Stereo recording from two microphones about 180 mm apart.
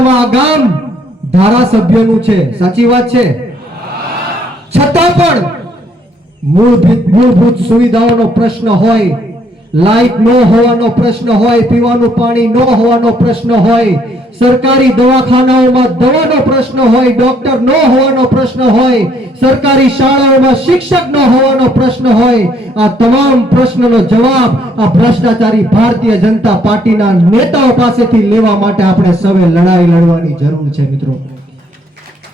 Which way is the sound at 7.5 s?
30° right (ahead or behind).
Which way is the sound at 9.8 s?
30° right (ahead or behind).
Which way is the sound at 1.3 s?
35° right (ahead or behind).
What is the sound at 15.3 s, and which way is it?
A man's voice, 30° right (ahead or behind).